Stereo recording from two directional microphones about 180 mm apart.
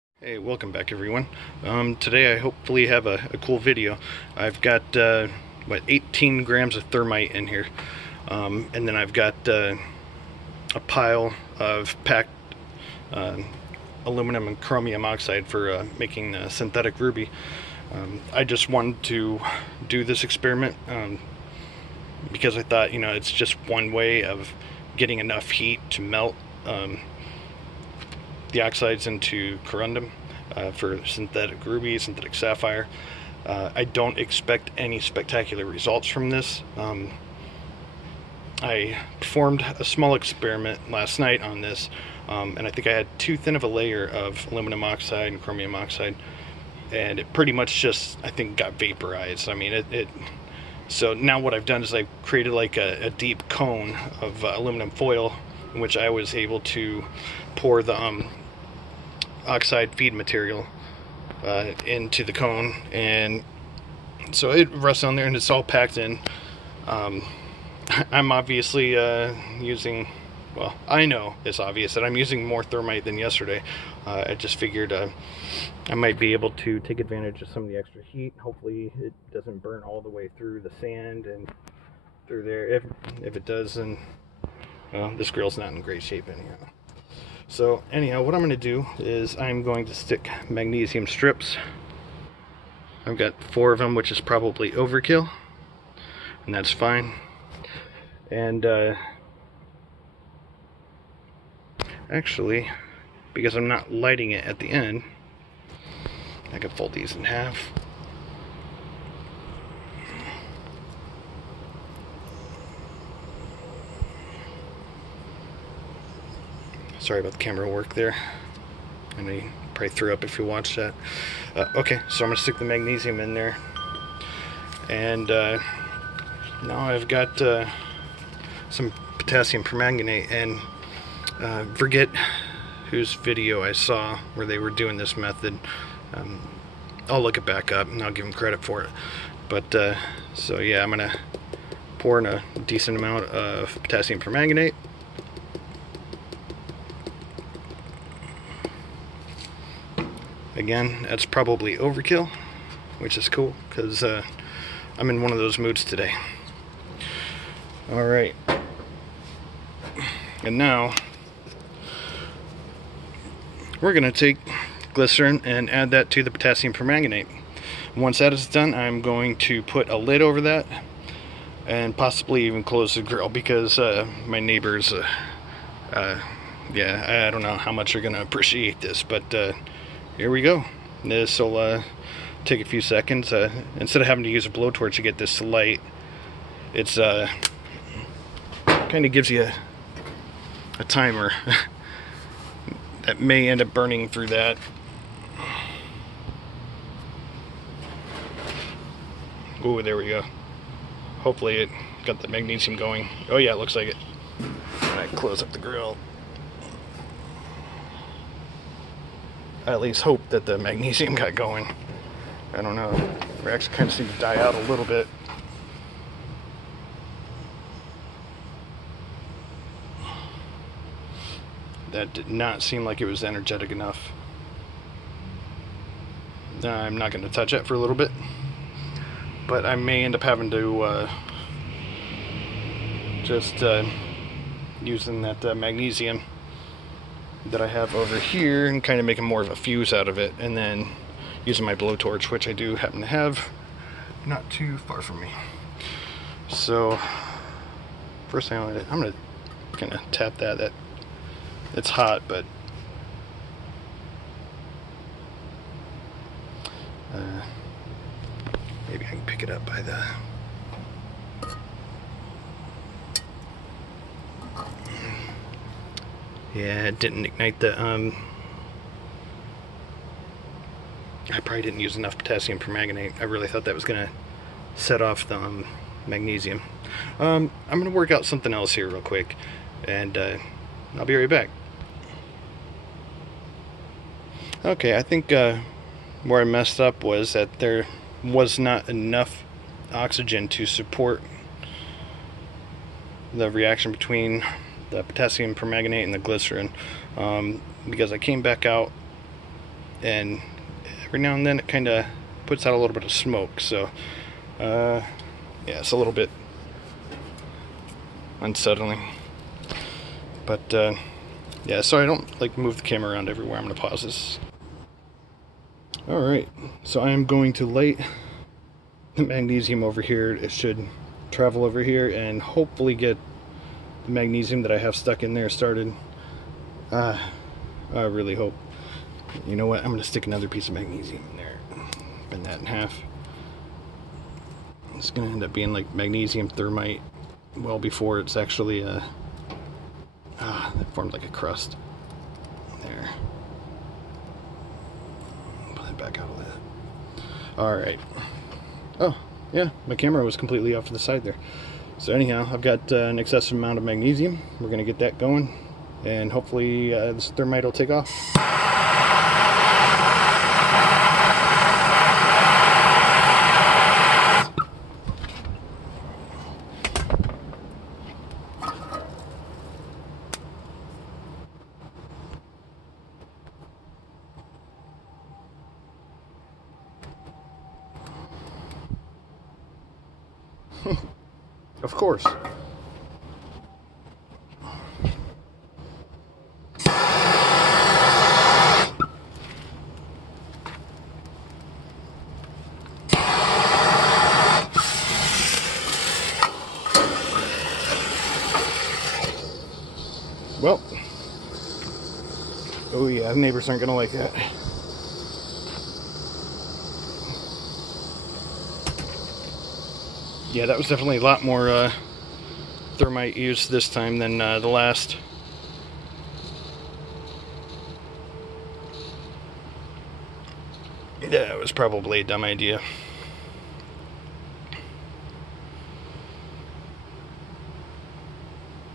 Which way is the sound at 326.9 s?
25° right (ahead or behind).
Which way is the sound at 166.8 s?
Centre (ahead or behind).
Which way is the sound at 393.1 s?
25° left (ahead or behind).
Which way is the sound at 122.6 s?
15° right (ahead or behind).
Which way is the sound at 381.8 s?
20° right (ahead or behind).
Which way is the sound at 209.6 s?
5° right (ahead or behind).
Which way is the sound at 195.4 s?
Centre (ahead or behind).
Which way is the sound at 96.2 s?
Centre (ahead or behind).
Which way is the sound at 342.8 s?
30° right (ahead or behind).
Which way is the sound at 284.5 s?
5° right (ahead or behind).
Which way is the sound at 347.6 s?
30° right (ahead or behind).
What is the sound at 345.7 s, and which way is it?
Whispering, 30° right (ahead or behind).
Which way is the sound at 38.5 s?
Centre (ahead or behind).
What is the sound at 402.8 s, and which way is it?
Speech, 15° right (ahead or behind).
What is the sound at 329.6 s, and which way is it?
Speech, 40° right (ahead or behind).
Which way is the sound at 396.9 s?
35° left (ahead or behind).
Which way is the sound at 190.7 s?
Centre (ahead or behind).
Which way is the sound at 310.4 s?
5° left (ahead or behind).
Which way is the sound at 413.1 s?
5° right (ahead or behind).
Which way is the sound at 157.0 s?
Centre (ahead or behind).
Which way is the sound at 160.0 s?
5° right (ahead or behind).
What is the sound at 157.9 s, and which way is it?
Speech, 30° right (ahead or behind).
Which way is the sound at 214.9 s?
5° right (ahead or behind).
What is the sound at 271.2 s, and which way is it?
Speech, 10° right (ahead or behind).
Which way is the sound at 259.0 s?
10° left (ahead or behind).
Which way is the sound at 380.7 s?
20° right (ahead or behind).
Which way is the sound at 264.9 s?
20° left (ahead or behind).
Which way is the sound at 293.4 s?
5° right (ahead or behind).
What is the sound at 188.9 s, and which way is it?
Speech, 25° right (ahead or behind).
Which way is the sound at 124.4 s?
5° right (ahead or behind).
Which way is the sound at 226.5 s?
5° right (ahead or behind).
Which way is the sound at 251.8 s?
5° right (ahead or behind).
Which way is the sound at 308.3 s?
5° right (ahead or behind).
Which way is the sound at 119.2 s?
Centre (ahead or behind).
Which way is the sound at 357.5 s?
30° right (ahead or behind).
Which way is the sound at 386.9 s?
20° left (ahead or behind).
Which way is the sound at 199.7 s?
5° right (ahead or behind).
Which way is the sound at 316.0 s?
35° right (ahead or behind).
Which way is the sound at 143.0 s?
10° right (ahead or behind).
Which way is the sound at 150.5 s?
10° left (ahead or behind).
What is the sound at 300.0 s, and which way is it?
Speech, 5° right (ahead or behind).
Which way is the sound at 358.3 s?
5° left (ahead or behind).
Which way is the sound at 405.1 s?
25° left (ahead or behind).